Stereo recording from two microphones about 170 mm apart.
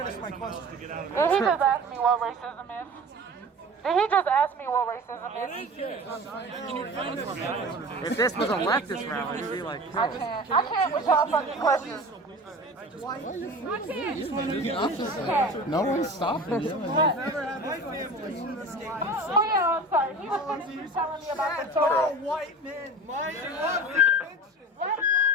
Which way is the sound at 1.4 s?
5° right (ahead or behind).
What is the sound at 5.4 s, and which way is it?
Speech, 40° left (ahead or behind).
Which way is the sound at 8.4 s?
20° left (ahead or behind).